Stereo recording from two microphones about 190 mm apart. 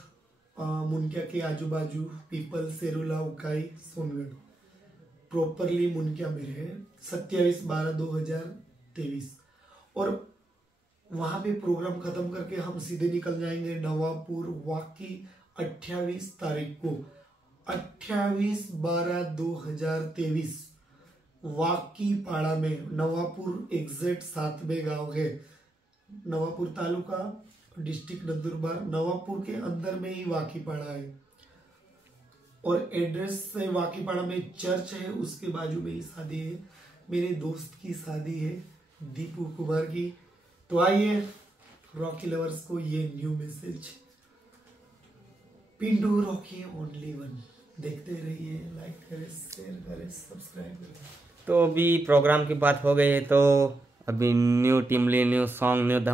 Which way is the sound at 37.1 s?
Centre (ahead or behind).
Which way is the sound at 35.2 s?
5° right (ahead or behind).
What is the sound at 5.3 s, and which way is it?
Speech, 5° right (ahead or behind).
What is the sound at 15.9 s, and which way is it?
Speech, 5° right (ahead or behind).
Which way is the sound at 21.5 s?
5° right (ahead or behind).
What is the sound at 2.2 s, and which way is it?
Speech, 5° right (ahead or behind).